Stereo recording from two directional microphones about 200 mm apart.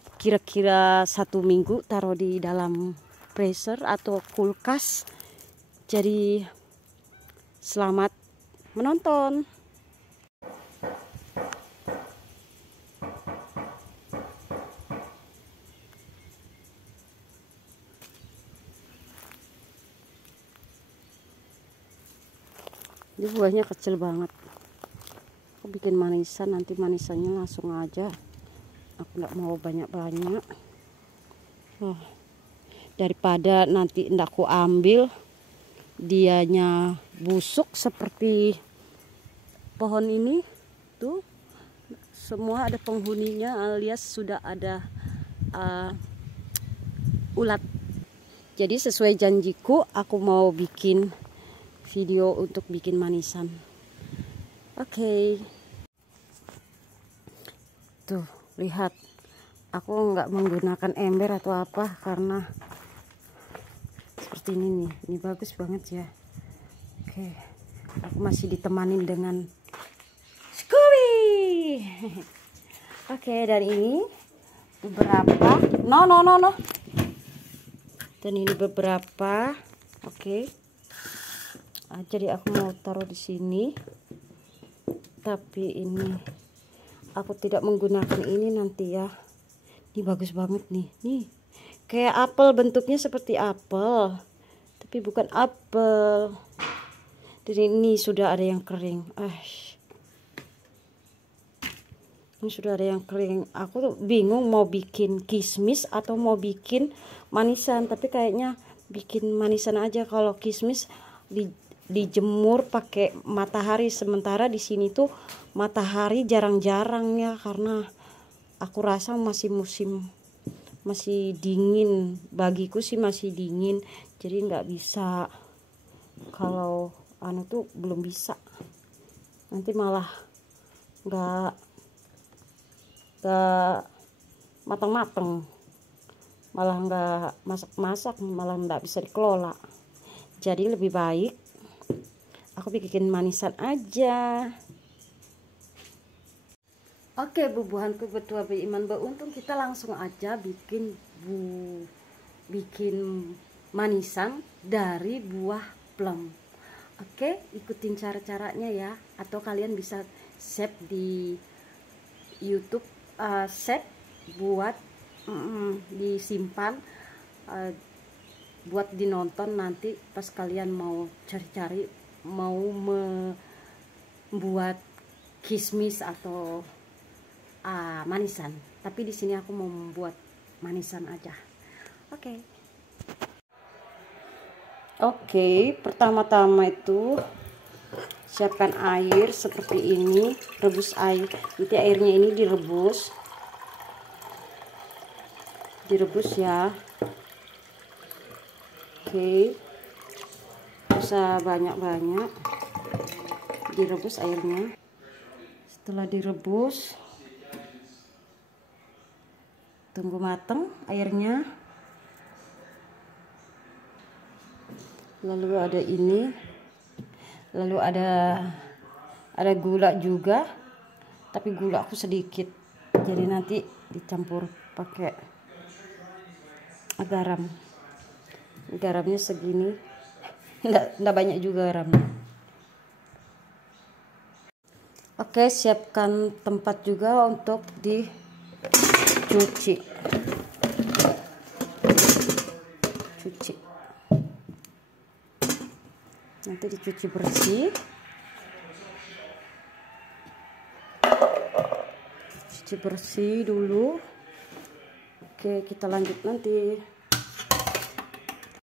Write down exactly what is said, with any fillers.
kira-kira satu minggu taruh di dalam freezer atau kulkas. Jadi selamat menonton. Ini buahnya kecil banget. Aku bikin manisan, nanti manisannya langsung aja. Aku nggak mau banyak-banyak. Oh, daripada nanti ndak aku ambil dianya busuk seperti pohon ini. Tuh, semua ada penghuninya alias sudah ada uh, ulat. Jadi sesuai janjiku, aku mau bikin video untuk bikin manisan. Oke. Okay. Tuh, lihat. Aku nggak menggunakan ember atau apa karena seperti ini nih. Ini bagus banget ya. Oke. Okay. Aku masih ditemanin dengan Scooby. Oke, okay, dari ini beberapa. No, no, no, no. Dan ini beberapa. Oke. Okay. Nah, jadi aku mau taruh di sini. Tapi ini aku tidak menggunakan ini nanti ya. Ini bagus banget nih. Nih. Kayak apel, bentuknya seperti apel. Tapi bukan apel. Jadi ini sudah ada yang kering. Ah. Ini sudah ada yang kering. Aku tuh bingung mau bikin kismis atau mau bikin manisan, tapi kayaknya bikin manisan aja. Kalau kismis di dijemur pakai matahari, sementara di sini tuh matahari jarang-jarang ya, karena aku rasa masih musim masih dingin, bagiku sih masih dingin, jadi nggak bisa. Kalau anu tuh belum bisa, nanti malah nggak nggak matang-matang, malah nggak masak-masak, malah nggak bisa dikelola. Jadi lebih baik aku bikin manisan aja. Oke, bubuhanku betua beriman beruntung, kita langsung aja bikin bu bikin manisan dari buah plum. Oke, ikutin cara-caranya ya, atau kalian bisa save di YouTube, uh, save buat mm, disimpan uh, buat dinonton nanti pas kalian mau cari-cari mau membuat kismis atau uh, manisan. Tapi di sini aku mau membuat manisan aja. Oke. Okay. Oke, okay, pertama-tama itu siapkan air seperti ini, rebus air. Nanti airnya ini direbus. Direbus ya. Oke. Okay. Bisa banyak-banyak direbus airnya. Setelah direbus, tunggu matang airnya. Lalu ada ini, lalu ada ada gula juga, tapi gula aku sedikit, jadi nanti dicampur pakai garam. Garamnya segini. Nggak, nggak banyak juga garamnya. Oke, siapkan tempat juga untuk dicuci. Cuci. Nanti dicuci bersih. Cuci bersih dulu. Oke, kita lanjut nanti.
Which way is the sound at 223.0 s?
10° left (ahead or behind).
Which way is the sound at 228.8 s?
5° right (ahead or behind).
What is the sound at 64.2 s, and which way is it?
Speech, 5° left (ahead or behind).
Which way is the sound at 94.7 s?
Centre (ahead or behind).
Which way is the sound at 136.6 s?
15° left (ahead or behind).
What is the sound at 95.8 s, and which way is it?
Speech, 15° right (ahead or behind).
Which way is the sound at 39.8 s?
20° right (ahead or behind).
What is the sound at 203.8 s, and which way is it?
Speech, 15° right (ahead or behind).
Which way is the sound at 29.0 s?
20° right (ahead or behind).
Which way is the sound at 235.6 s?
20° right (ahead or behind).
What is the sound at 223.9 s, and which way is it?
A woman's voice, 10° right (ahead or behind).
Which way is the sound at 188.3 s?
15° right (ahead or behind).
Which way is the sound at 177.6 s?
5° left (ahead or behind).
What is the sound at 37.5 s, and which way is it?
Speech, 15° right (ahead or behind).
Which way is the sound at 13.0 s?
55° right (ahead or behind).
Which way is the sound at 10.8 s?
50° right (ahead or behind).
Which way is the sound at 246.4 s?
20° right (ahead or behind).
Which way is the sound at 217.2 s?
Centre (ahead or behind).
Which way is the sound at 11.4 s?
55° right (ahead or behind).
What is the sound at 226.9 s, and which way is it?
Speech, 10° right (ahead or behind).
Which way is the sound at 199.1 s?
15° right (ahead or behind).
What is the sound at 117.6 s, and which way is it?
Speech, centre (ahead or behind).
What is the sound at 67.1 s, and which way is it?
Speech, 15° left (ahead or behind).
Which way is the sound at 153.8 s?
5° left (ahead or behind).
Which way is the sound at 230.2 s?
10° right (ahead or behind).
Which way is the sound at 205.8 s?
15° right (ahead or behind).